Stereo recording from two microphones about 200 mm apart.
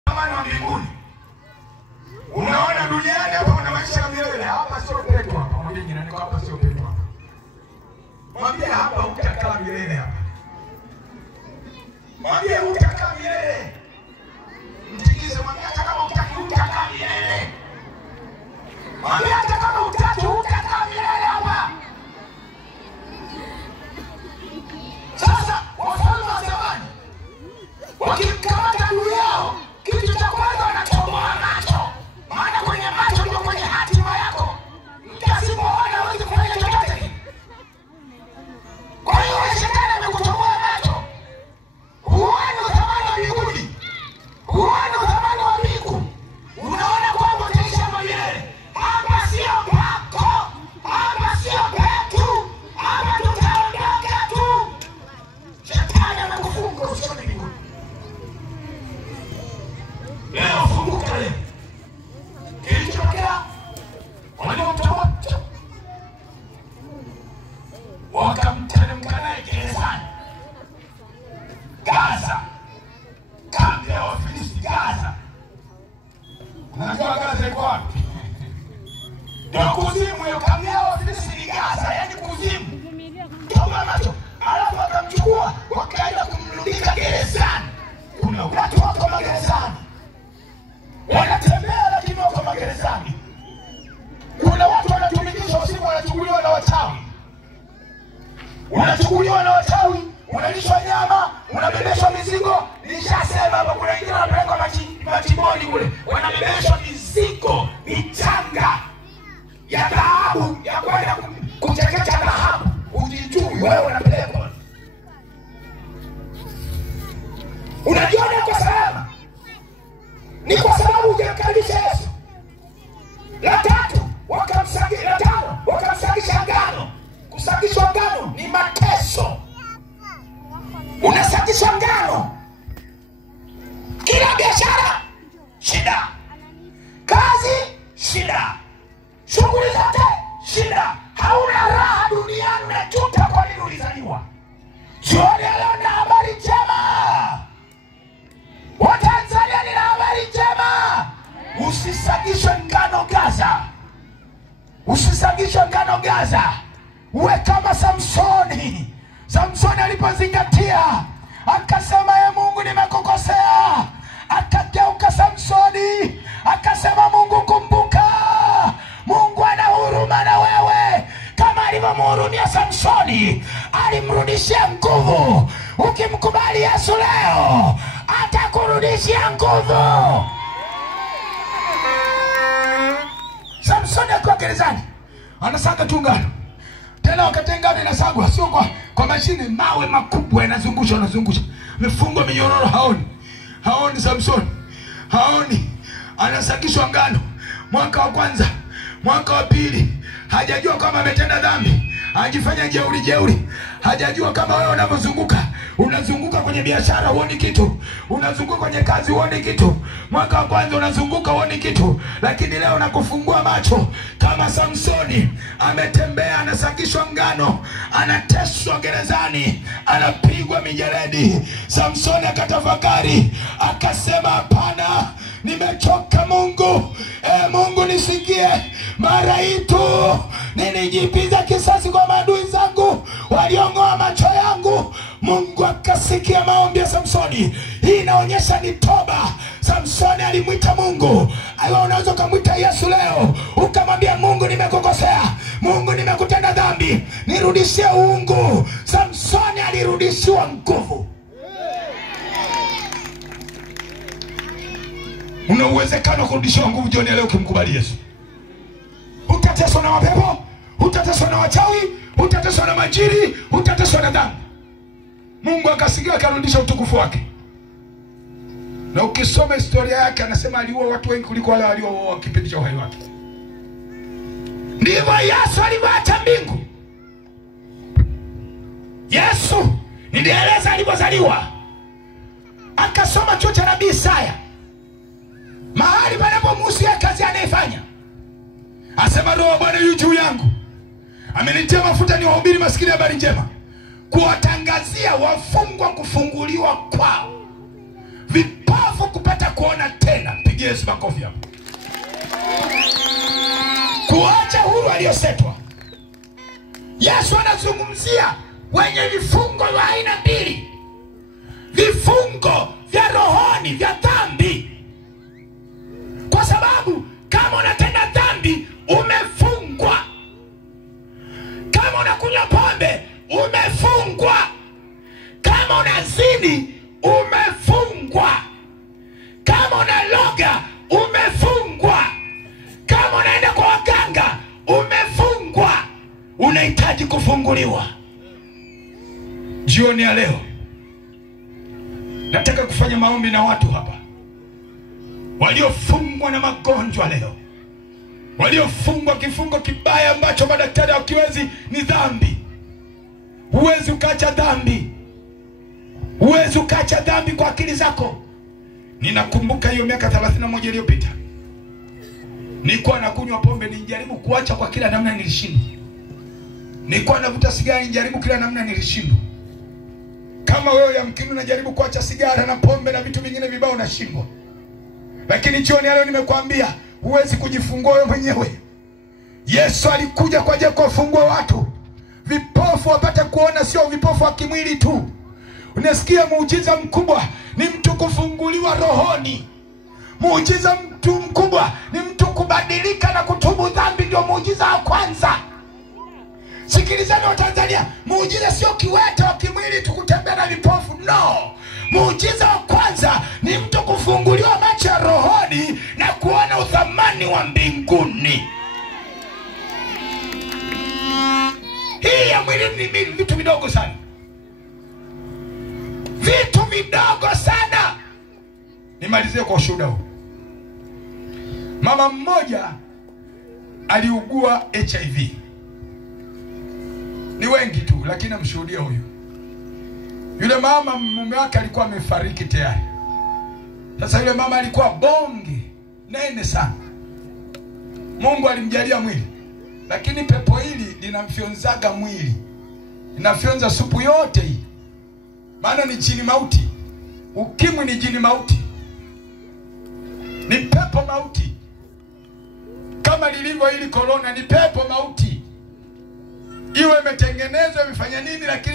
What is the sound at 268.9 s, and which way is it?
Music, 60° right (ahead or behind).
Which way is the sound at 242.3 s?
50° right (ahead or behind).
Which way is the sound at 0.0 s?
10° right (ahead or behind).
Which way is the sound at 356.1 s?
55° right (ahead or behind).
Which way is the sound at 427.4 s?
60° right (ahead or behind).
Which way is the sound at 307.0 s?
50° right (ahead or behind).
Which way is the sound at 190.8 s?
35° right (ahead or behind).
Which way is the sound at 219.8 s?
45° right (ahead or behind).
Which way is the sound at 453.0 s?
50° right (ahead or behind).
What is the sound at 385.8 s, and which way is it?
A man's voice, 50° right (ahead or behind).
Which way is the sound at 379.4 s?
55° right (ahead or behind).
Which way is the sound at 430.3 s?
60° right (ahead or behind).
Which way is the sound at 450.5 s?
60° right (ahead or behind).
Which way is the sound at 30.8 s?
15° right (ahead or behind).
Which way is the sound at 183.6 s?
65° right (ahead or behind).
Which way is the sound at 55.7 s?
5° right (ahead or behind).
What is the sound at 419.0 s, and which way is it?
Speech, 60° right (ahead or behind).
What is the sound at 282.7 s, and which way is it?
Music, 60° right (ahead or behind).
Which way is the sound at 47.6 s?
10° right (ahead or behind).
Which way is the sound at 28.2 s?
10° right (ahead or behind).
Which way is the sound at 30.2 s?
5° right (ahead or behind).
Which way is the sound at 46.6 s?
5° right (ahead or behind).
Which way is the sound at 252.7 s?
45° left (ahead or behind).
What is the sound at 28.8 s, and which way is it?
Crowd, 10° right (ahead or behind).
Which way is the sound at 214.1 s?
35° right (ahead or behind).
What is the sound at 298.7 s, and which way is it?
Music, 50° right (ahead or behind).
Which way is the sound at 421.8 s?
60° right (ahead or behind).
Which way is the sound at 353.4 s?
55° right (ahead or behind).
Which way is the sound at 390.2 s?
20° right (ahead or behind).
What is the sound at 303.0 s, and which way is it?
Alarm, 45° left (ahead or behind).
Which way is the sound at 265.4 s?
60° right (ahead or behind).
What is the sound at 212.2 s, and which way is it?
Music, 15° right (ahead or behind).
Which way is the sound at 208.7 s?
15° right (ahead or behind).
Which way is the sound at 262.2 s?
65° right (ahead or behind).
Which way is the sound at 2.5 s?
10° right (ahead or behind).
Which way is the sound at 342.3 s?
55° right (ahead or behind).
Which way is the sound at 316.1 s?
55° right (ahead or behind).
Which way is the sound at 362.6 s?
50° right (ahead or behind).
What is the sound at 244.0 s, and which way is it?
Music, 35° right (ahead or behind).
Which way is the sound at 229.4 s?
40° right (ahead or behind).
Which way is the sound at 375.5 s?
55° right (ahead or behind).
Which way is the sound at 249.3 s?
50° right (ahead or behind).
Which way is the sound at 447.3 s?
55° right (ahead or behind).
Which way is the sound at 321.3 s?
55° right (ahead or behind).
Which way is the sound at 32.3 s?
10° right (ahead or behind).